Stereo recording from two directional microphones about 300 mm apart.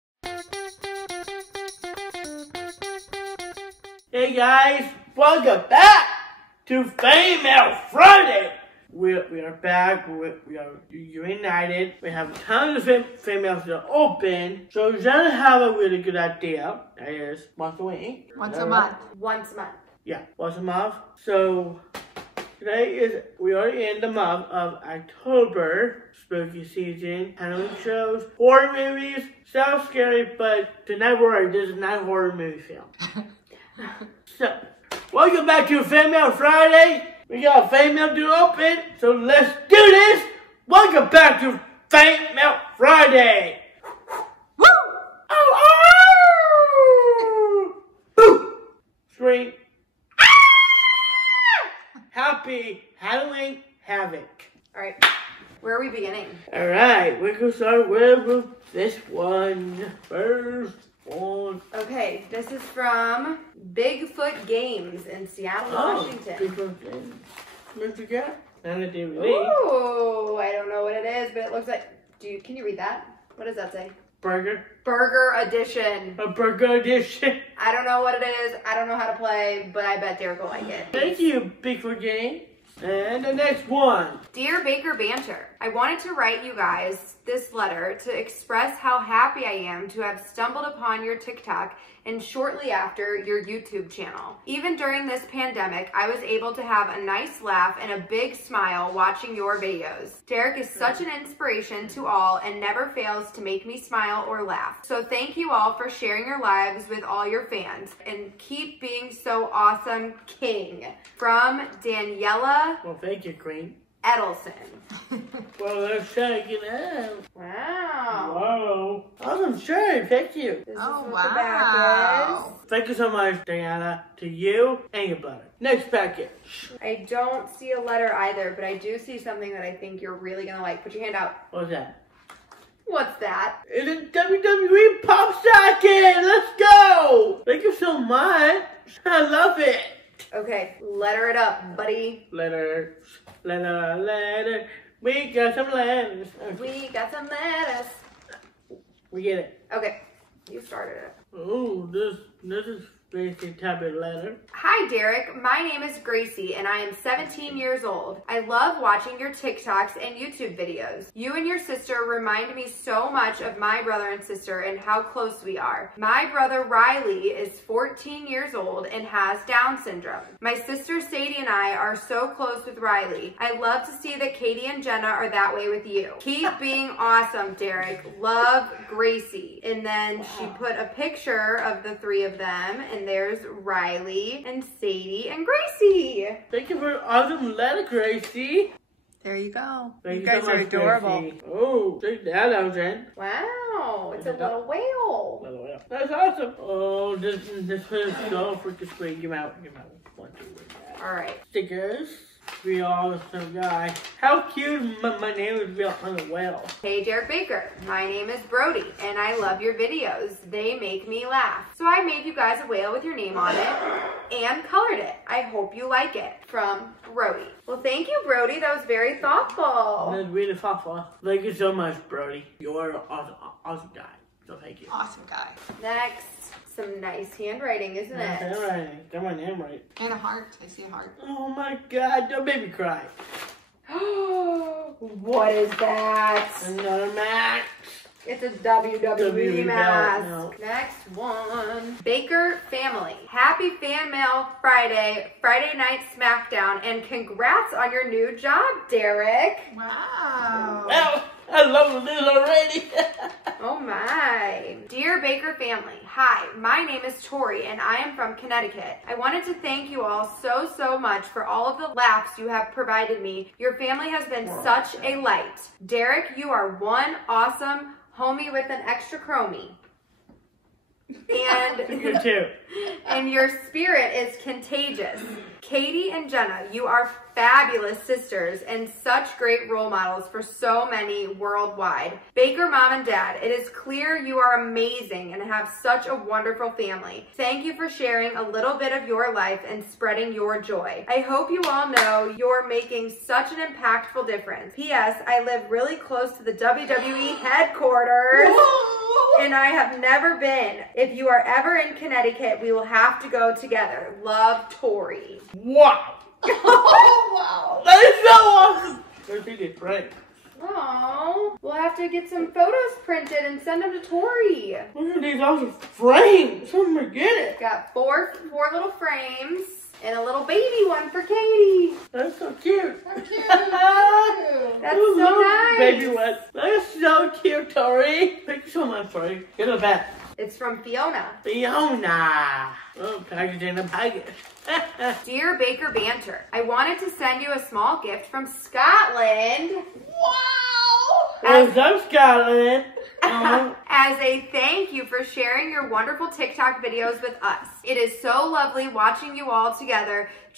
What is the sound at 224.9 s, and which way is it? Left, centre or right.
A woman's voice, centre.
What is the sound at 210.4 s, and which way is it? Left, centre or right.
A woman's voice, centre.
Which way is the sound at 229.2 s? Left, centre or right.
Centre.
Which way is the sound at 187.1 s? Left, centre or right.
Centre.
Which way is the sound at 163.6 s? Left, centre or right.
Centre.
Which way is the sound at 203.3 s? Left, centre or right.
Centre.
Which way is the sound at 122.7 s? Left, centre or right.
Centre.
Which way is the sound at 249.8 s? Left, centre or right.
Centre.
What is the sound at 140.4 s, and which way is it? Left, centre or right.
A woman's voice, centre.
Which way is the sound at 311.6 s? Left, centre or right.
Centre.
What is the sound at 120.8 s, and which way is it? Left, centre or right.
Speech, centre.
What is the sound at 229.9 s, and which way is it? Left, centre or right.
A woman's voice, centre.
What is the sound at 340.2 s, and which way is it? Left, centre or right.
Child singing, centre.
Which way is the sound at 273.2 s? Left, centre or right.
Centre.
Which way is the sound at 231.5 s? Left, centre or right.
Centre.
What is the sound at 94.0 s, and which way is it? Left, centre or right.
A woman's voice, centre.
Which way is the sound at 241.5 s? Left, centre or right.
Centre.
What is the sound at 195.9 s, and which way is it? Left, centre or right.
Speech, centre.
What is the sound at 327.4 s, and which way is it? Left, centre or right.
A woman's voice, centre.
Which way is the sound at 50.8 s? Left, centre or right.
Centre.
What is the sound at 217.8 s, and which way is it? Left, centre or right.
A woman's voice, centre.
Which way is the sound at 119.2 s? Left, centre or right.
Centre.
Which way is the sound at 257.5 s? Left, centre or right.
Centre.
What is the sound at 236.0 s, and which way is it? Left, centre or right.
A woman's voice, centre.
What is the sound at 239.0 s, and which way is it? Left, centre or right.
A woman's voice, centre.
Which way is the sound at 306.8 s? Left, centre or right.
Centre.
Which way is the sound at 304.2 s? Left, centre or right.
Centre.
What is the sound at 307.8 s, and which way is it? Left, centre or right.
A woman's voice, centre.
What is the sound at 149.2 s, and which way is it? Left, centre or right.
A woman's voice, centre.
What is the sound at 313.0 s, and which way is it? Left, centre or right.
A woman's voice, centre.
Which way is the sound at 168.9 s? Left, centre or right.
Centre.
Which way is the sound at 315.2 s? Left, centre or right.
Centre.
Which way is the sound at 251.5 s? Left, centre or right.
Centre.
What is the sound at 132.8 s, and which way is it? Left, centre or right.
A woman's voice, centre.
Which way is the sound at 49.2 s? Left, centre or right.
Centre.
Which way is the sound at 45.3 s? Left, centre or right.
Centre.